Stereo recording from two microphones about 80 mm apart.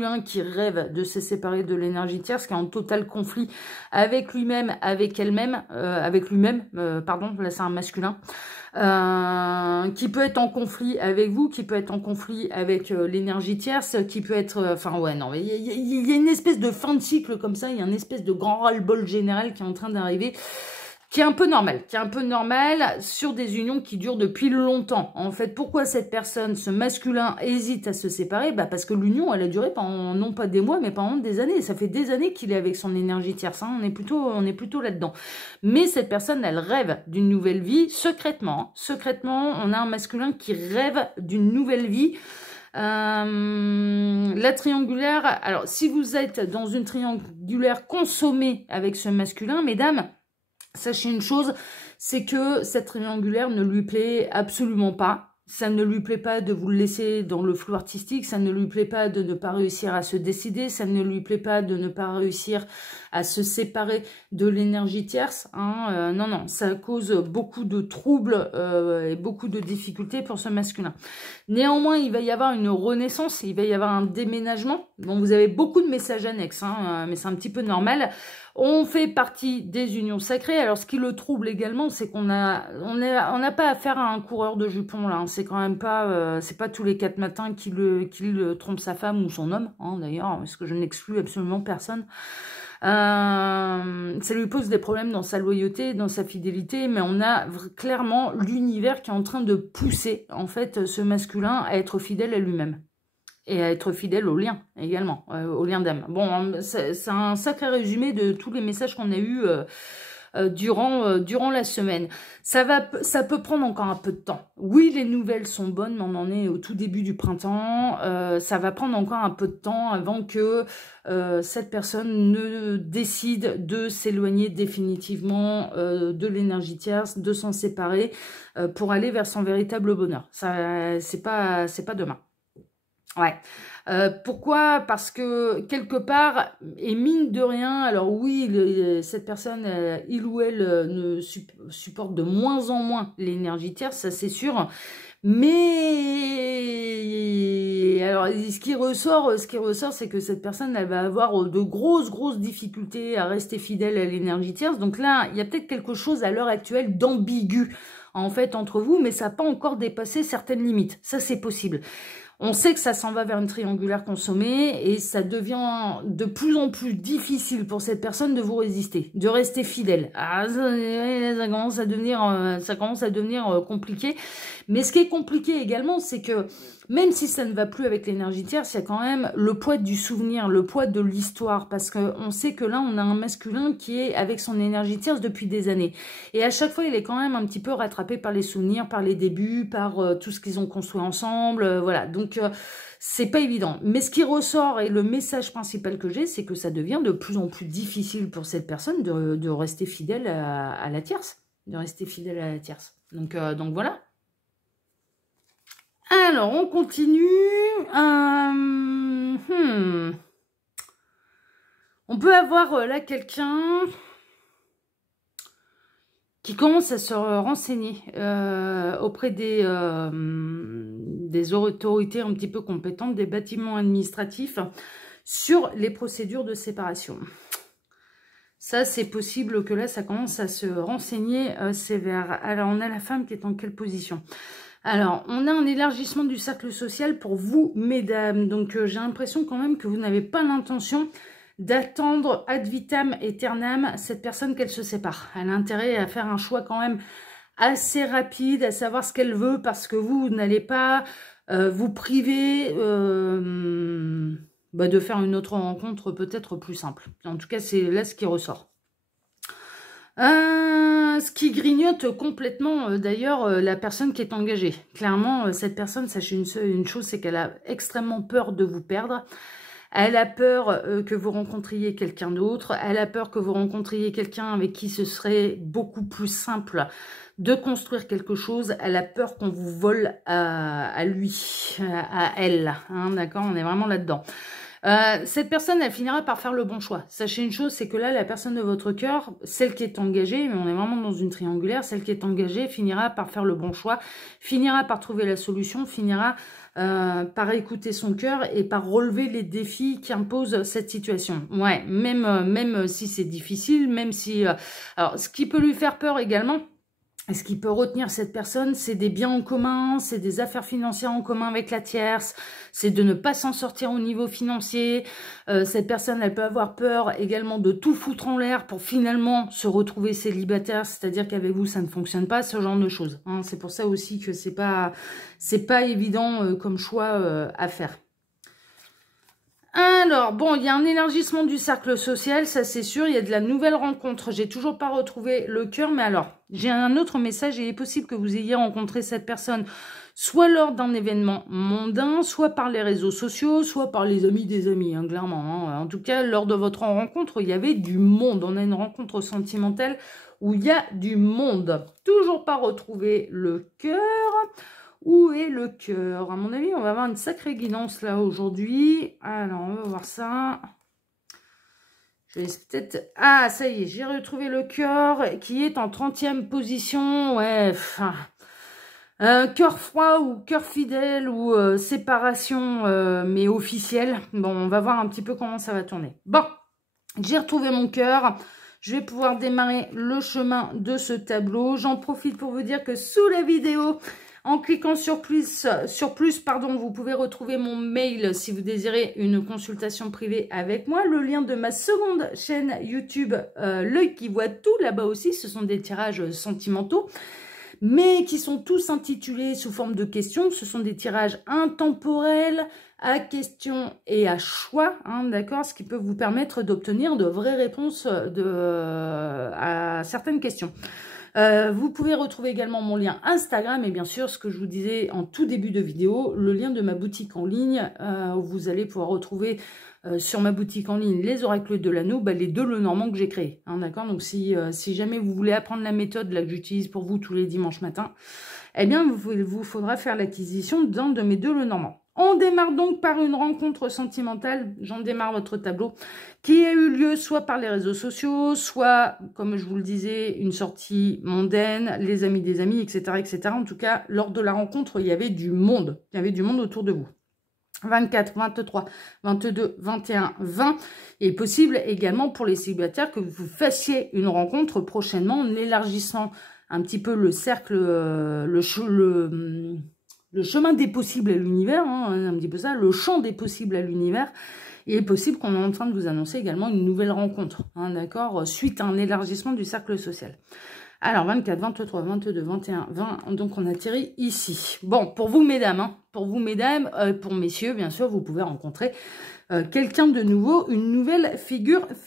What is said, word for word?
Un qui rêve de se séparer de l'énergie tierce, qui est en total conflit avec lui-même, avec elle-même, euh, avec lui-même, euh, pardon, là c'est un masculin, euh, qui peut être en conflit avec vous, qui peut être en conflit avec euh, l'énergie tierce, qui peut être, enfin euh, ouais, non, il y, y, y a une espèce de fin de cycle comme ça, il y a une espèce de grand ras-le-bol général qui est en train d'arriver, qui est un peu normal, qui est un peu normal sur des unions qui durent depuis longtemps. En fait, pourquoi cette personne, ce masculin, hésite à se séparer? Bah parce que l'union, elle a duré pendant, non pas des mois, mais pendant des années. Ça fait des années qu'il est avec son énergie tierce, hein. On est plutôt, on est plutôt là-dedans. Mais cette personne, elle rêve d'une nouvelle vie, secrètement. Hein. Secrètement, on a un masculin qui rêve d'une nouvelle vie. Euh, la triangulaire, alors si vous êtes dans une triangulaire consommée avec ce masculin, mesdames, sachez une chose, c'est que cette triangulaire ne lui plaît absolument pas. Ça ne lui plaît pas de vous le laisser dans le flou artistique, ça ne lui plaît pas de ne pas réussir à se décider, ça ne lui plaît pas de ne pas réussir à se séparer de l'énergie tierce. Hein. Euh, non, non, ça cause beaucoup de troubles euh, et beaucoup de difficultés pour ce masculin. Néanmoins, il va y avoir une renaissance, il va y avoir un déménagement. Bon, vous avez beaucoup de messages annexes, hein, mais c'est un petit peu normal. On fait partie des unions sacrées. Alors, ce qui le trouble également, c'est qu'on a, on a, on n'a pas affaire à un coureur de jupons là. Hein. C'est quand même pas, euh, c'est pas tous les quatre matins qu'il le, qu'il trompe sa femme ou son homme, hein, d'ailleurs, parce que je n'exclus absolument personne. Euh, ça lui pose des problèmes dans sa loyauté, dans sa fidélité, mais on a clairement l'univers qui est en train de pousser, en fait, ce masculin à être fidèle à lui-même. Et à être fidèle au lien également, euh, au lien d'âme. Bon, c'est un sacré résumé de tous les messages qu'on a eus euh, euh, durant, euh, durant la semaine. Ça, va, ça peut prendre encore un peu de temps. Oui, les nouvelles sont bonnes, mais on en est au tout début du printemps. Euh, ça va prendre encore un peu de temps avant que euh, cette personne ne décide de s'éloigner définitivement euh, de l'énergie tierce, de s'en séparer euh, pour aller vers son véritable bonheur. Ça, c'est pas, c'est pas demain. Ouais. Euh, pourquoi? Parce que quelque part, et mine de rien, alors oui, le, cette personne, euh, il ou elle, euh, ne sup supporte de moins en moins l'énergie tierce, ça c'est sûr. Mais alors, ce qui ressort, ce qui ressort, c'est que cette personne, elle va avoir de grosses, grosses difficultés à rester fidèle à l'énergie tierce. Donc là, il y a peut-être quelque chose à l'heure actuelle d'ambigu, en fait, entre vous, mais ça n'a pas encore dépassé certaines limites. Ça, c'est possible. On sait que ça s'en va vers une triangulaire consommée et ça devient de plus en plus difficile pour cette personne de vous résister, de rester fidèle. Ah, ça, ça commence à devenir, ça commence à devenir compliqué. Mais ce qui est compliqué également, c'est que même si ça ne va plus avec l'énergie tierce, il y a quand même le poids du souvenir, le poids de l'histoire. Parce qu'on sait que là, on a un masculin qui est avec son énergie tierce depuis des années. Et à chaque fois, il est quand même un petit peu rattrapé par les souvenirs, par les débuts, par euh, tout ce qu'ils ont construit ensemble. Euh, voilà, donc euh, c'est pas évident. Mais ce qui ressort et le message principal que j'ai, c'est que ça devient de plus en plus difficile pour cette personne de, de rester fidèle à, à la tierce. De rester fidèle à la tierce. Donc, euh, donc voilà. Alors, on continue. Euh, hmm. On peut avoir euh, là quelqu'un qui commence à se renseigner euh, auprès des, euh, des autorités un petit peu compétentes, des bâtiments administratifs, sur les procédures de séparation. Ça, c'est possible que là, ça commence à se renseigner euh, sévère. Alors, on a la femme qui est en quelle position ? Alors, on a un élargissement du cercle social pour vous, mesdames. Donc, euh, j'ai l'impression quand même que vous n'avez pas l'intention d'attendre ad vitam aeternam cette personne qu'elle se sépare. Elle a intérêt à faire un choix quand même assez rapide, à savoir ce qu'elle veut, parce que vous, vous n'allez pas euh, vous priver euh, bah, de faire une autre rencontre peut-être plus simple. En tout cas, c'est là ce qui ressort. Euh, ce qui grignote complètement, euh, d'ailleurs, euh, la personne qui est engagée. Clairement, euh, cette personne, sachez une, une chose, c'est qu'elle a extrêmement peur de vous perdre. Elle a peur euh, que vous rencontriez quelqu'un d'autre. Elle a peur que vous rencontriez quelqu'un avec qui ce serait beaucoup plus simple de construire quelque chose. Elle a peur qu'on vous vole à, à lui, à elle. Hein, d'accord, on est vraiment là-dedans. Euh, cette personne, elle finira par faire le bon choix. Sachez une chose, c'est que là, la personne de votre cœur, celle qui est engagée, mais on est vraiment dans une triangulaire, celle qui est engagée finira par faire le bon choix, finira par trouver la solution, finira euh, par écouter son cœur et par relever les défis qu'impose cette situation. Ouais, même, euh, même si c'est difficile, même si... Euh, alors, ce qui peut lui faire peur également, ce qui peut retenir cette personne, c'est des biens en commun, c'est des affaires financières en commun avec la tierce, c'est de ne pas s'en sortir au niveau financier. Euh, cette personne, elle peut avoir peur également de tout foutre en l'air pour finalement se retrouver célibataire, c'est-à-dire qu'avec vous, ça ne fonctionne pas, ce genre de choses. Hein. C'est pour ça aussi que c'est pas, c'est pas évident euh, comme choix euh, à faire. Alors, bon, il y a un élargissement du cercle social, ça c'est sûr, il y a de la nouvelle rencontre. J'ai toujours pas retrouvé le cœur, mais alors, j'ai un autre message. Il est possible que vous ayez rencontré cette personne soit lors d'un événement mondain, soit par les réseaux sociaux, soit par les amis des amis, hein, clairement. Hein. En tout cas, lors de votre rencontre, il y avait du monde. On a une rencontre sentimentale où il y a du monde. Toujours pas retrouvé le cœur. Où est le cœur? À mon avis, on va avoir une sacrée guidance là aujourd'hui. Alors, on va voir ça. Je vais peut-être... Ah, ça y est, j'ai retrouvé le cœur qui est en trentième position. Ouais, enfin... Euh, cœur froid ou cœur fidèle ou euh, séparation, euh, mais officielle. Bon, on va voir un petit peu comment ça va tourner. Bon, j'ai retrouvé mon cœur. Je vais pouvoir démarrer le chemin de ce tableau. J'en profite pour vous dire que sous la vidéo... En cliquant sur plus, sur plus, pardon, vous pouvez retrouver mon mail si vous désirez une consultation privée avec moi. Le lien de ma seconde chaîne YouTube, euh, l'œil qui voit tout, là-bas aussi, ce sont des tirages sentimentaux, mais qui sont tous intitulés sous forme de questions. Ce sont des tirages intemporels, à questions et à choix, hein, d'accord, ce qui peut vous permettre d'obtenir de vraies réponses de, euh, à certaines questions. Euh, vous pouvez retrouver également mon lien Instagram et bien sûr ce que je vous disais en tout début de vidéo, le lien de ma boutique en ligne euh, où vous allez pouvoir retrouver euh, sur ma boutique en ligne les oracles de l'anneau, bah, les deux Lenormand que j'ai créés, hein, d'accord. Donc si, euh, si jamais vous voulez apprendre la méthode là que j'utilise pour vous tous les dimanches matins, eh bien vous, vous faudra faire l'acquisition d'un de mes deux Lenormand. On démarre donc par une rencontre sentimentale, j'en démarre votre tableau, qui a eu lieu soit par les réseaux sociaux, soit, comme je vous le disais, une sortie mondaine, les amis des amis, et cetera, et cetera. En tout cas, lors de la rencontre, il y avait du monde. Il y avait du monde autour de vous. vingt-quatre, vingt-trois, vingt-deux, vingt et un, vingt. Il est possible également pour les célibataires que vous fassiez une rencontre prochainement en élargissant un petit peu le cercle, le... le Le chemin des possibles à l'univers, hein, un petit peu ça, le champ des possibles à l'univers. Il est possible qu'on est en train de vous annoncer également une nouvelle rencontre, hein, d'accord, suite à un élargissement du cercle social. Alors, vingt-quatre, vingt-trois, vingt-deux, vingt et un, vingt, donc on atterrit ici. Bon, pour vous, mesdames, hein, pour vous, mesdames, euh, pour messieurs, bien sûr, vous pouvez rencontrer euh, quelqu'un de nouveau, une nouvelle figure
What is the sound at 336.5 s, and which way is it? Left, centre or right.
A woman's voice, centre.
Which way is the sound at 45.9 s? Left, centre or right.
Centre.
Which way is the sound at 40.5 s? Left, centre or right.
Centre.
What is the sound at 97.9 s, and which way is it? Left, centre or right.
Speech, left.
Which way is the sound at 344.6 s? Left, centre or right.
Left.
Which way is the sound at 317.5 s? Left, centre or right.
Left.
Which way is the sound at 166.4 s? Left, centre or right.
Centre.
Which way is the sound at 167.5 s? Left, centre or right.
Left.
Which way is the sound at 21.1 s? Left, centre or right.
Left.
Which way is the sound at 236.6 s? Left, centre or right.
Left.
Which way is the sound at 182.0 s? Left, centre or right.
Left.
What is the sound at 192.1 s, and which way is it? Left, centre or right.
Speech, left.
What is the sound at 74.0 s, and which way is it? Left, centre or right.
Speech, left.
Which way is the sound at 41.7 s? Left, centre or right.
Left.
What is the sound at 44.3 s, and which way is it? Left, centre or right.
Speech, centre.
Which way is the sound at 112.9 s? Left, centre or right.
Left.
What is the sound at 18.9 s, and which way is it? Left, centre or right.
Speech, left.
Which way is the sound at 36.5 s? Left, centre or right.
Centre.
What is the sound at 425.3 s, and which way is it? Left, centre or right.
Speech, left.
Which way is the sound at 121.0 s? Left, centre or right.
Left.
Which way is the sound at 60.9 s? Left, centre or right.
Left.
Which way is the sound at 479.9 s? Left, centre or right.
Left.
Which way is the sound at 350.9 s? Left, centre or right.
Left.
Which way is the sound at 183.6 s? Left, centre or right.
Left.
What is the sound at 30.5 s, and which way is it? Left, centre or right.
Speech, left.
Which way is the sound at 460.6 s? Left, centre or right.
Left.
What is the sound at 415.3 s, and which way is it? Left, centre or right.
Speech, left.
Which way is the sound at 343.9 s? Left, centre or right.
Left.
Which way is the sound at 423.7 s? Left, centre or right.
Left.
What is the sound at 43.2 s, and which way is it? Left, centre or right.
Speech, left.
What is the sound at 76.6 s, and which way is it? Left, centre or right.
Speech, left.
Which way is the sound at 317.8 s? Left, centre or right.
Centre.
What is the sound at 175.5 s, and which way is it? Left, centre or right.
Speech, left.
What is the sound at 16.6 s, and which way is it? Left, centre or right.
Speech, left.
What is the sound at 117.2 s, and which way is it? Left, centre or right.
Speech, left.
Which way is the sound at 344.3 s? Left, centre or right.
Left.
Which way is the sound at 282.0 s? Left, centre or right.
Centre.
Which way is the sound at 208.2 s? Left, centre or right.
Left.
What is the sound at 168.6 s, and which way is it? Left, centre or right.
A woman's voice, left.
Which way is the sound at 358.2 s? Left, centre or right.
Left.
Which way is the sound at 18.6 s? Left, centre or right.
Left.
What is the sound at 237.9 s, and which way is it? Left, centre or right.
A woman's voice, left.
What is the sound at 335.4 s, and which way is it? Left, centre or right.
Speech, left.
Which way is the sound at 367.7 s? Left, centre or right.
Left.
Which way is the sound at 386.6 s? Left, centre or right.
Left.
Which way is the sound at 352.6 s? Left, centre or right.
Left.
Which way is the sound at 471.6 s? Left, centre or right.
Left.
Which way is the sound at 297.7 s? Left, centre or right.
Left.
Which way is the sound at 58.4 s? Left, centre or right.
Left.